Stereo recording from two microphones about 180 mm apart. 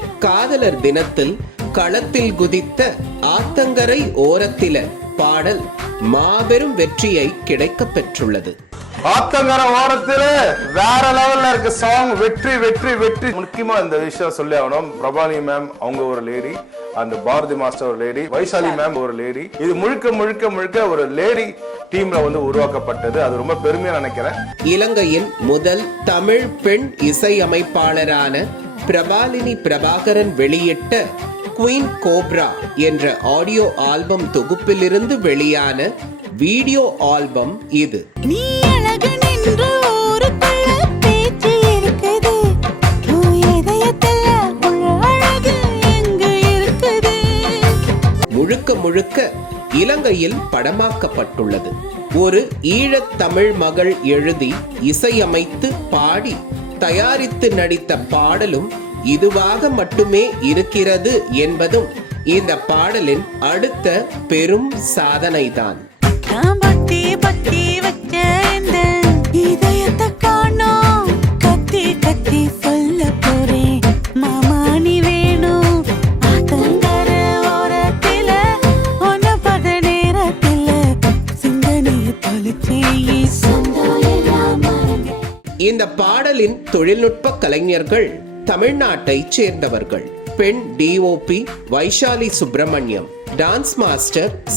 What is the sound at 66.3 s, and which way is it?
Music, centre (ahead or behind).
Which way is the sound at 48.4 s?
55° right (ahead or behind).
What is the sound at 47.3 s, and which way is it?
Music, centre (ahead or behind).